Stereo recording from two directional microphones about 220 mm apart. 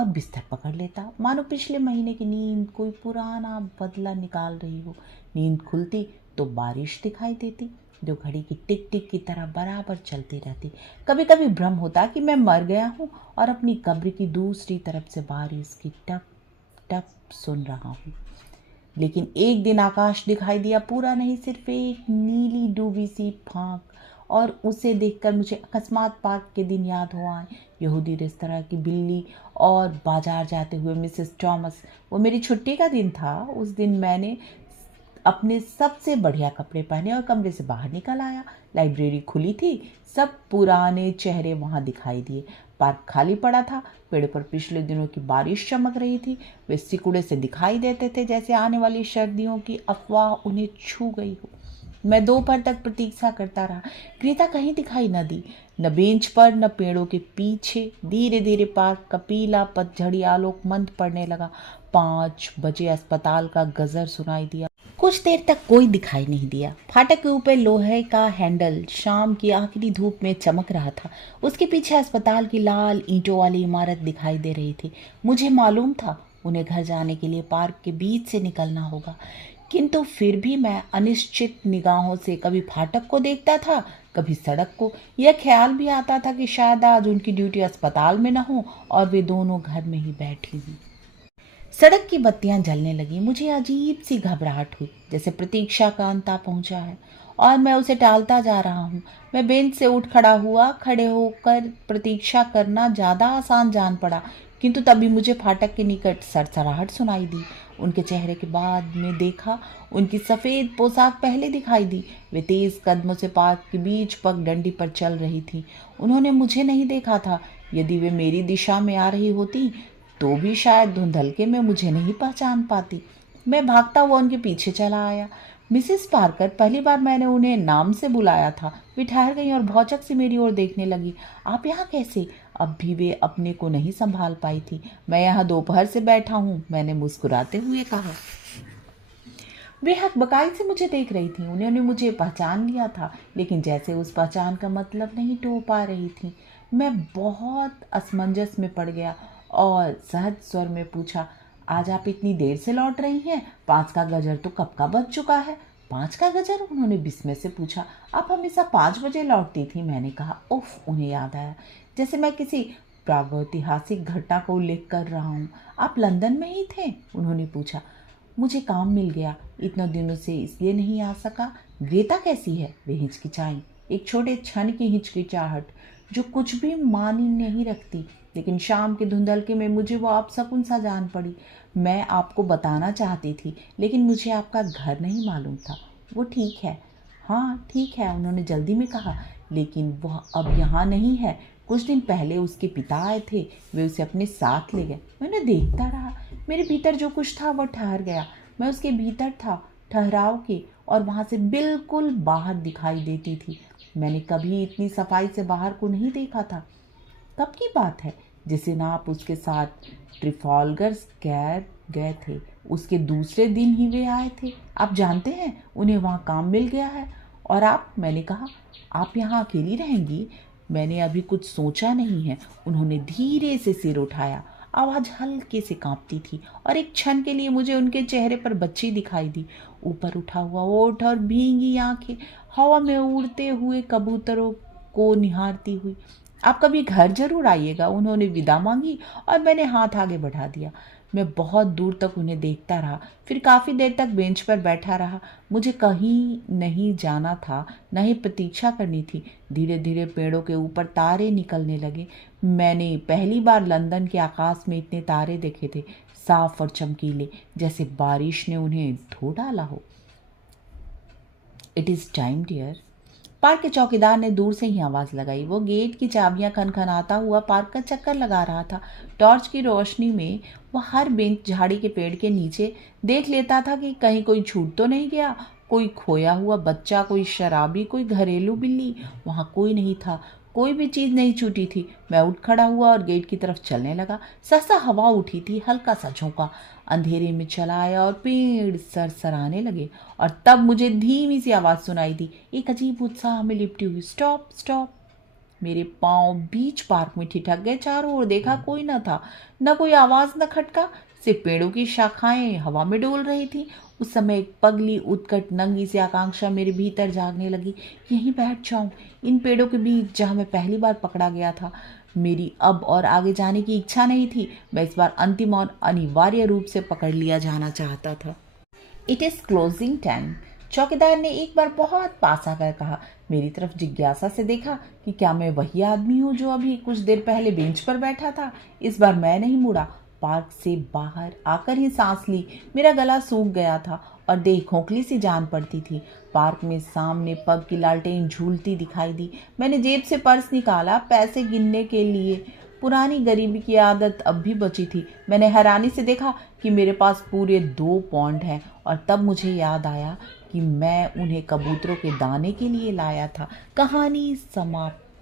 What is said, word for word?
अब बिस्तर पकड़ लेता, मानो पिछले महीने की नींद कोई पुराना बदला निकाल रही हो। नींद खुलती तो बारिश दिखाई देती जो घड़ी की टिक टिक की तरह बराबर चलती रहती। कभी कभी भ्रम होता कि मैं मर गया हूँ और अपनी कब्र की दूसरी तरफ से बारिश की टप टप सुन रहा हूँ। लेकिन एक दिन आकाश दिखाई दिया, पूरा नहीं, सिर्फ एक नीली डूबी सी फांक, और उसे देखकर मुझे अकस्मात पार्क के दिन याद हुआ। यहूदी रेस्तरां की बिल्ली और बाजार जाते हुए मिसेस थॉमस। वो मेरी छुट्टी का दिन था। उस दिन मैंने अपने सबसे बढ़िया कपड़े पहने और कमरे से बाहर निकल आया। लाइब्रेरी खुली थी, सब पुराने चेहरे वहाँ दिखाई दिए। पार्क खाली पड़ा था, पेड़ पर पिछले दिनों की बारिश चमक रही थी। वे सिकुड़े से दिखाई देते थे, जैसे आने वाली सर्दियों की अफवाह उन्हें छू गई हो। मैं दोपहर तक प्रतीक्षा करता रहा। ग्रीता कहीं दिखाई न दी, न बेंच पर न पेड़ों के पीछे। धीरे धीरे पार्क का पीला पतझड़ी आलोक मंद पड़ने लगा। पाँच बजे अस्पताल का गजर सुनाई दिया। कुछ देर तक कोई दिखाई नहीं दिया। फाटक के ऊपर लोहे का हैंडल शाम की आखिरी धूप में चमक रहा था। उसके पीछे अस्पताल की लाल ईंटों वाली इमारत दिखाई दे रही थी। मुझे मालूम था उन्हें घर जाने के लिए पार्क के बीच से निकलना होगा, किंतु फिर भी मैं अनिश्चित निगाहों से कभी फाटक को देखता था, कभी सड़क को। यह ख्याल भी आता था कि शायद आज उनकी ड्यूटी अस्पताल में न हो और वे दोनों घर में ही बैठी हुई। सड़क की बत्तियां जलने लगी। मुझे अजीब सी घबराहट हुई, जैसे प्रतीक्षा का अंत आ पहुंचा है और मैं उसे टालता जा रहा हूँ। मैं बेंच से उठ खड़ा हुआ। खड़े होकर प्रतीक्षा करना ज़्यादा आसान जान पड़ा, किंतु तभी मुझे फाटक के निकट सरसराहट सुनाई दी। उनके चेहरे के बाद में देखा, उनकी सफ़ेद पोशाक पहले दिखाई दी। वे तेज़ कदमों से पार्क के बीच पगडंडी पर चल रही थी। उन्होंने मुझे नहीं देखा था। यदि वे मेरी दिशा में आ रही होती तो भी शायद धुंधलके में मुझे नहीं पहचान पाती। मैं भागता हुआ उनके पीछे चला आया। मिसेस पार्कर, पहली बार मैंने उन्हें नाम से बुलाया था। वे ठहर गई और भौचक से मेरी ओर देखने लगी। आप यहाँ कैसे? अब भी वे अपने को नहीं संभाल पाई थी। मैं यहाँ दोपहर से बैठा हूँ, मैंने मुस्कुराते हुए कहा। वे हकबकाई से मुझे देख रही थी। उन्होंने मुझे पहचान लिया था, लेकिन जैसे उस पहचान का मतलब नहीं टो पा रही थी। मैं बहुत असमंजस में पड़ गया और सहज स्वर में पूछा, आज आप इतनी देर से लौट रही हैं? पाँच का गजर तो कब का बज चुका है। पाँच का गजर? उन्होंने विस्मय से पूछा। आप हमेशा पाँच बजे लौटती थी, मैंने कहा। उफ, उन्हें याद आया, जैसे मैं किसी प्रागैतिहासिक घटना को उल्लेख कर रहा हूँ। आप लंदन में ही थे? उन्होंने पूछा। मुझे काम मिल गया, इतने दिनों से इसलिए नहीं आ सका। ग्रेता कैसी है? वे हिचकिचाई। एक छोटे क्षण की हिचकिचाहट जो कुछ भी मानी नहीं रखती, लेकिन शाम के धुंधलके में मुझे वो आप सकुन सा जान पड़ी। मैं आपको बताना चाहती थी, लेकिन मुझे आपका घर नहीं मालूम था। वो ठीक है। हाँ ठीक है, उन्होंने जल्दी में कहा, लेकिन वह अब यहाँ नहीं है। कुछ दिन पहले उसके पिता आए थे, वे उसे अपने साथ ले गए। मैं उन्हें देखता रहा, मेरे भीतर जो कुछ था वह ठहर गया। मैं उसके भीतर था, ठहराव के, और वहाँ से बिल्कुल बाहर दिखाई देती थी। मैंने कभी इतनी सफाई से बाहर को नहीं देखा था। कब की बात है? जिस दिन आप उसके साथ ट्रिफॉल्गर स्क्वायर गए थे, उसके दूसरे दिन ही वे आए थे। आप जानते हैं, उन्हें वहाँ काम मिल गया है। और आप? मैंने कहा, आप यहाँ अकेली रहेंगी? मैंने अभी कुछ सोचा नहीं है। उन्होंने धीरे से सिर उठाया, आवाज़ हल्के से कांपती थी, और एक क्षण के लिए मुझे उनके चेहरे पर बच्ची दिखाई दी। ऊपर उठा हुआ ओठ और भींगी आंखें, हवा में उड़ते हुए कबूतरों को निहारती हुई। आप कभी घर जरूर आइएगा। उन्होंने विदा मांगी और मैंने हाथ आगे बढ़ा दिया। मैं बहुत दूर तक उन्हें देखता रहा, फिर काफ़ी देर तक बेंच पर बैठा रहा। मुझे कहीं नहीं जाना था, न ही प्रतीक्षा करनी थी। धीरे धीरे पेड़ों के ऊपर तारे निकलने लगे। मैंने पहली बार लंदन के आकाश में इतने तारे देखे थे, साफ और चमकीले, जैसे बारिश ने उन्हें धो डाला हो। It is time dear. Park के चौकीदार ने दूर से ही आवाज़ लगाई। वो गेट की चाबियां खनखनाता हुआ पार्क का चक्कर लगा रहा था। टॉर्च की रोशनी में वह हर बेंच झाड़ी के पेड़ के नीचे देख लेता था कि कहीं कोई छूट तो नहीं गया। कोई खोया हुआ बच्चा, कोई शराबी, कोई घरेलू बिल्ली। वहाँ कोई नहीं था, कोई भी चीज़ नहीं छूटी थी। मैं उठ खड़ा हुआ और गेट की तरफ चलने लगा। सहसा हवा उठी थी, हल्का सा झोंका अंधेरे में चला आया और पेड़ सरसराने लगे। और तब मुझे धीमी सी आवाज़ सुनाई दी, एक अजीब उत्साह में लिपटी हुई, स्टॉप स्टॉप। मेरे पाँव बीच पार्क में ठिठक गए। चारों ओर देखा, कोई न था, न कोई आवाज़ न खटका, सिर्फ पेड़ों की शाखाएं हवा में डोल रही थी। उस समय एक पगली उत्कट नंगी सी आकांक्षा मेरे भीतर जागने लगी। यहीं बैठ जाऊं, इन पेड़ों के बीच जहां मैं पहली बार पकड़ा गया था। मेरी अब और आगे जाने की इच्छा नहीं थी। मैं इस बार अंतिम और अनिवार्य रूप से पकड़ लिया जाना चाहता था। It is closing time. चौकीदार ने एक बार बहुत पास आकर कहा। मेरी तरफ जिज्ञासा से देखा कि क्या मैं वही आदमी हूँ जो अभी कुछ देर पहले बेंच पर बैठा था। इस बार मैं नहीं मुड़ा। पार्क से बाहर आकर ही सांस ली। मेरा गला सूख गया था और देह खोखली सी जान पड़ती थी। पार्क में सामने पब की लालटेन झूलती दिखाई दी। मैंने जेब से पर्स निकाला, पैसे गिनने के लिए। पुरानी गरीबी की आदत अब भी बची थी। मैंने हैरानी से देखा कि मेरे पास पूरे दो पौंड हैं, और तब मुझे याद आया कि मैं उन्हें कबूतरों के दाने के लिए लाया था। कहानी समाप्त।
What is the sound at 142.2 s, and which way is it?
Speech, 40° right (ahead or behind).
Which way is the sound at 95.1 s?
40° right (ahead or behind).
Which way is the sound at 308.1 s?
40° right (ahead or behind).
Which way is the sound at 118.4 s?
40° right (ahead or behind).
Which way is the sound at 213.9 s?
40° right (ahead or behind).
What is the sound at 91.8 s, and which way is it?
Speech, 45° right (ahead or behind).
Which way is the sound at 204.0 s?
40° right (ahead or behind).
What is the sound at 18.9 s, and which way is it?
Speech, 45° right (ahead or behind).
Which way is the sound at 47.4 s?
45° right (ahead or behind).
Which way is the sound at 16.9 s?
40° right (ahead or behind).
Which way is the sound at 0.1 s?
45° right (ahead or behind).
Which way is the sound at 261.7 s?
45° right (ahead or behind).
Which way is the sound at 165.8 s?
40° right (ahead or behind).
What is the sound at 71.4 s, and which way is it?
Speech, 40° right (ahead or behind).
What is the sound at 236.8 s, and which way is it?
Speech, 40° right (ahead or behind).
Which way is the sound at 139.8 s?
40° right (ahead or behind).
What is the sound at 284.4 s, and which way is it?
A woman's voice, 40° right (ahead or behind).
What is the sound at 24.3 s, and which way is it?
A woman's voice, 45° right (ahead or behind).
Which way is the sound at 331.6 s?
40° right (ahead or behind).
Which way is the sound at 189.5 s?
40° right (ahead or behind).